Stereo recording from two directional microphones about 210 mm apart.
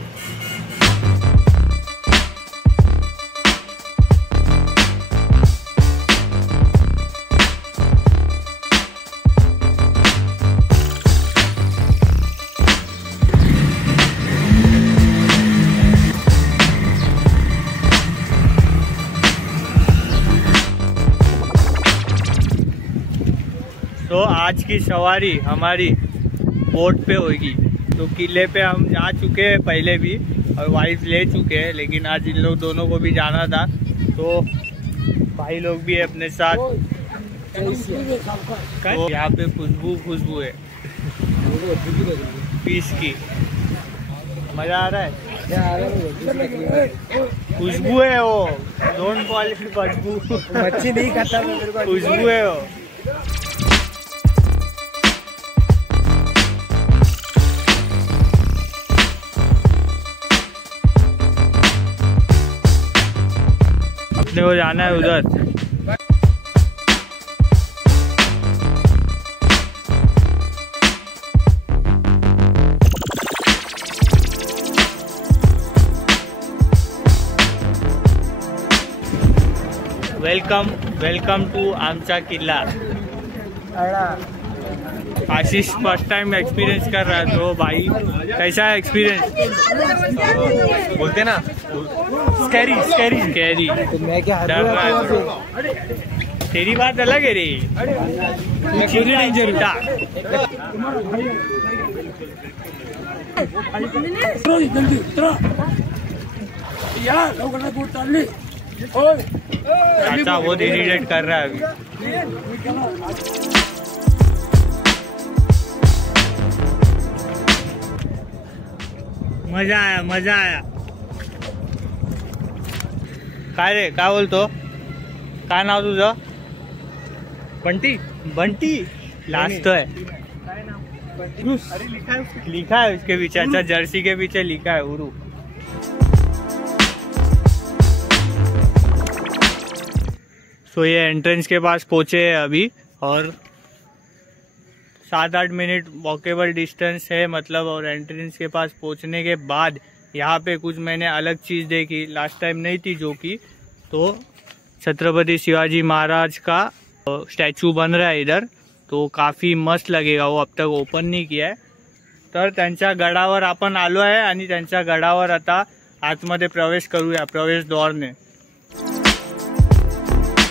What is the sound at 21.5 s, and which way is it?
Music, centre (ahead or behind).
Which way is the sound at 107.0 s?
15° left (ahead or behind).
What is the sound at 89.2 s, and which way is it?
Speech, 50° left (ahead or behind).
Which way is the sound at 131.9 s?
15° right (ahead or behind).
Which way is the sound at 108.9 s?
25° left (ahead or behind).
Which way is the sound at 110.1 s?
5° right (ahead or behind).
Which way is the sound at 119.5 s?
Centre (ahead or behind).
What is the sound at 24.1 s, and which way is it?
Speech, 5° right (ahead or behind).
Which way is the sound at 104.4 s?
30° left (ahead or behind).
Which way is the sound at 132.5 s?
5° right (ahead or behind).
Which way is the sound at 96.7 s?
5° left (ahead or behind).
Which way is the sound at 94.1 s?
20° left (ahead or behind).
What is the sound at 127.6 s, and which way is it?
Speech, 45° left (ahead or behind).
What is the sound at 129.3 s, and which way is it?
Speech, 5° right (ahead or behind).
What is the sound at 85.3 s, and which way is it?
Speech, centre (ahead or behind).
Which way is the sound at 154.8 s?
Centre (ahead or behind).